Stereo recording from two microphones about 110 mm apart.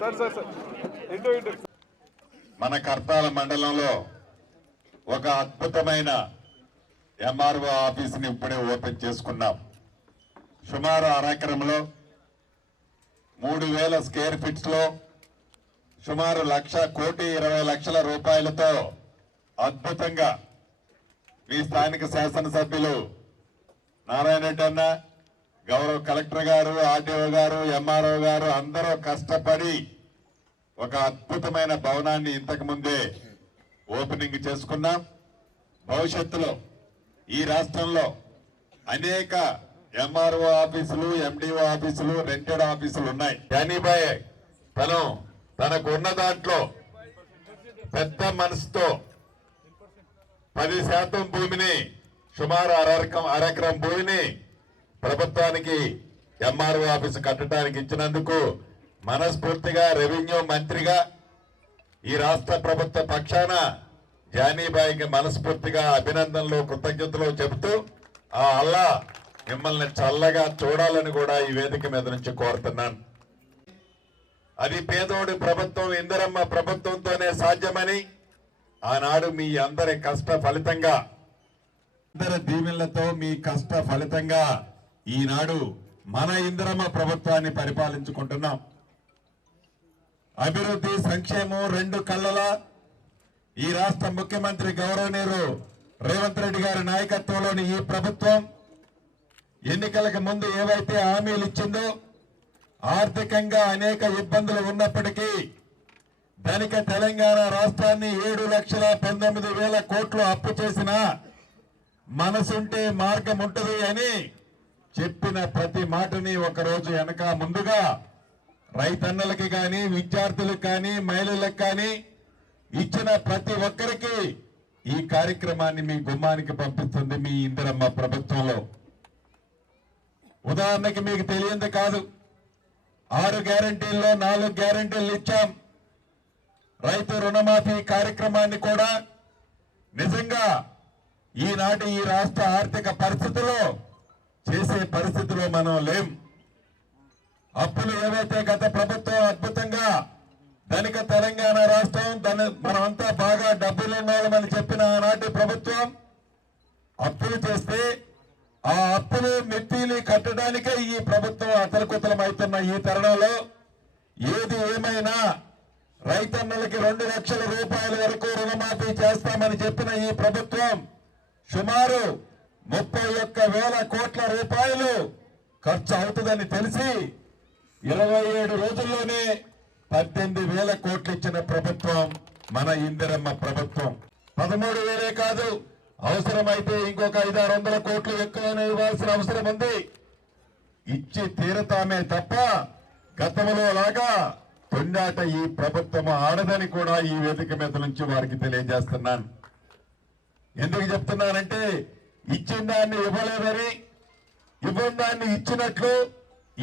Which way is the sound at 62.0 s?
15° right (ahead or behind).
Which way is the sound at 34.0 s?
30° right (ahead or behind).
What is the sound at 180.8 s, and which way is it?
Speech, 20° right (ahead or behind).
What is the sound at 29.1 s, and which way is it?
A man's voice, 30° right (ahead or behind).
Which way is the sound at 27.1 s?
30° right (ahead or behind).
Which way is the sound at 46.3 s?
15° right (ahead or behind).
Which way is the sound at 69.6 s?
20° right (ahead or behind).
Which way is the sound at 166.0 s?
20° right (ahead or behind).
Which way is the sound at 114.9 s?
20° right (ahead or behind).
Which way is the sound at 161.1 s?
65° right (ahead or behind).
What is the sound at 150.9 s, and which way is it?
A man's voice, 65° right (ahead or behind).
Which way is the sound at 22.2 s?
30° right (ahead or behind).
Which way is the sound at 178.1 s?
5° right (ahead or behind).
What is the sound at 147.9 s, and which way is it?
Speech, 20° right (ahead or behind).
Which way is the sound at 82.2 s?
25° right (ahead or behind).